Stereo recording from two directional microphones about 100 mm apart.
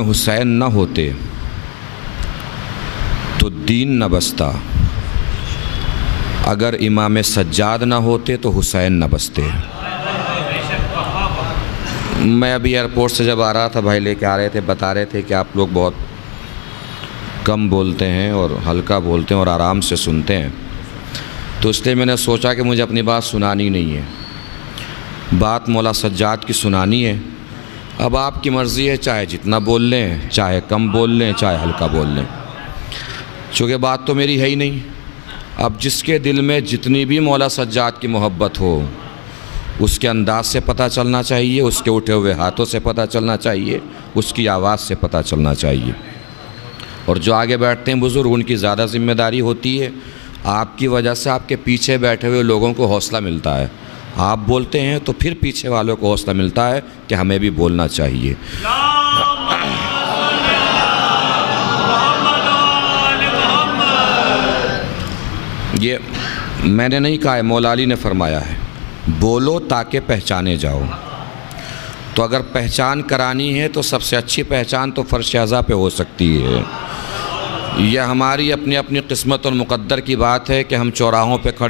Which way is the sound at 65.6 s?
15° left (ahead or behind).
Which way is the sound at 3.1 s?
20° left (ahead or behind).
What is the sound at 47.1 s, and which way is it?
Speech, 15° left (ahead or behind).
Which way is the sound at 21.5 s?
10° left (ahead or behind).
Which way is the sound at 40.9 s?
15° left (ahead or behind).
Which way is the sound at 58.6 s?
15° left (ahead or behind).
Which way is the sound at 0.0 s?
15° left (ahead or behind).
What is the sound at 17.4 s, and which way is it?
Speech, 15° left (ahead or behind).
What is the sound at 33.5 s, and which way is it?
A man's voice, 15° left (ahead or behind).